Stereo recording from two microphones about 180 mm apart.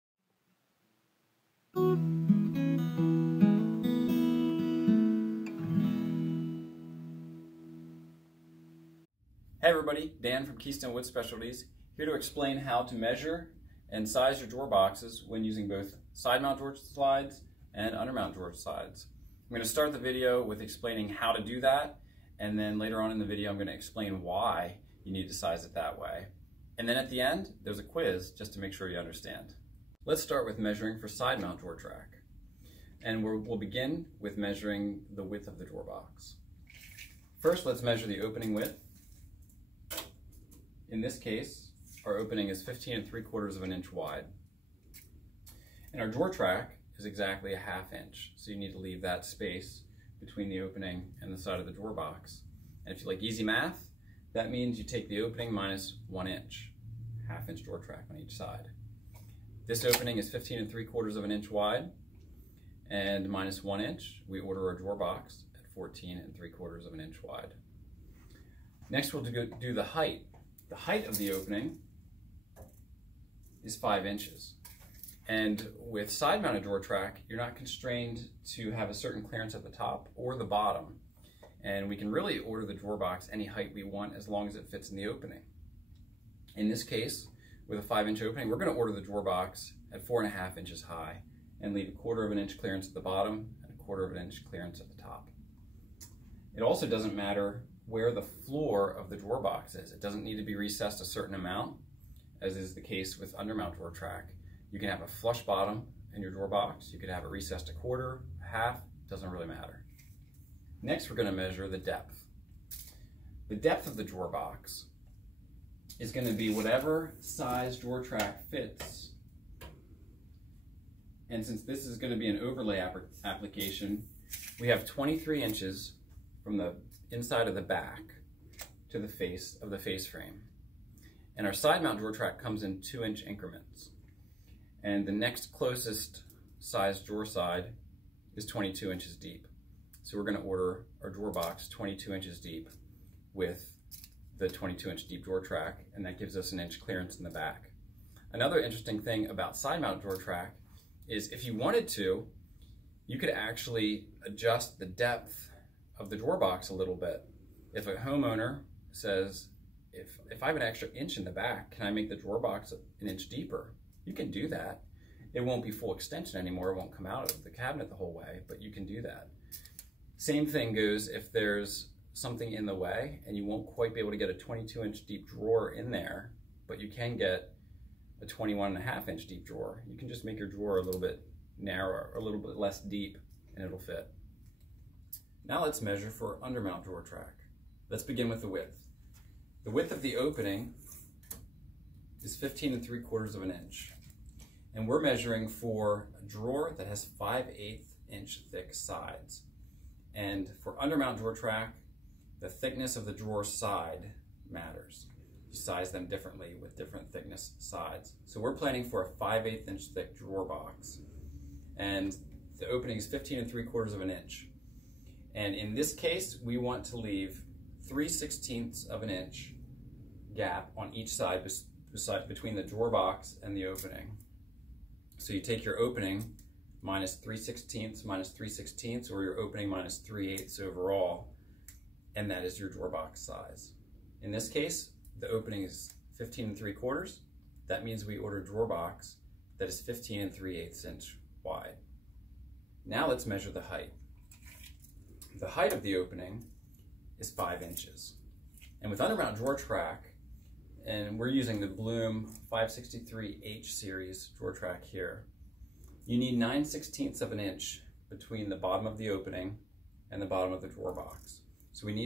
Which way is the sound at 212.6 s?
20° right (ahead or behind).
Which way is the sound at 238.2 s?
20° right (ahead or behind).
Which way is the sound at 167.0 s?
5° left (ahead or behind).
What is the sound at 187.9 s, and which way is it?
Speech, 20° right (ahead or behind).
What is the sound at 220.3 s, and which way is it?
Speech, 10° right (ahead or behind).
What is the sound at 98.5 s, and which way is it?
Speech, 10° left (ahead or behind).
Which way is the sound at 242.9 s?
15° right (ahead or behind).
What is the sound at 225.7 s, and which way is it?
Speech, 25° right (ahead or behind).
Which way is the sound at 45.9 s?
5° left (ahead or behind).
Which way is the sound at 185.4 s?
20° right (ahead or behind).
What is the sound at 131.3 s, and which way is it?
Speech, 5° left (ahead or behind).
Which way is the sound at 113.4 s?
5° left (ahead or behind).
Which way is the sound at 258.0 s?
15° right (ahead or behind).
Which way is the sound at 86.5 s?
5° left (ahead or behind).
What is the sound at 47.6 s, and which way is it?
Speech, 5° left (ahead or behind).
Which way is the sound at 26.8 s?
10° left (ahead or behind).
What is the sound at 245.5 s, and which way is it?
Speech, 15° right (ahead or behind).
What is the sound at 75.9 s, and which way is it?
Speech, 5° left (ahead or behind).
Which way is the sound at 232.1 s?
20° right (ahead or behind).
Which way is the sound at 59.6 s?
5° left (ahead or behind).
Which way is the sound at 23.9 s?
10° left (ahead or behind).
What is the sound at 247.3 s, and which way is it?
Speech, 15° right (ahead or behind).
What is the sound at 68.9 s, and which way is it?
Speech, 10° left (ahead or behind).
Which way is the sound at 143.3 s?
10° left (ahead or behind).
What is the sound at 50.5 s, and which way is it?
Speech, 5° left (ahead or behind).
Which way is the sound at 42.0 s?
5° left (ahead or behind).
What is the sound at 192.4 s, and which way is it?
Speech, 20° right (ahead or behind).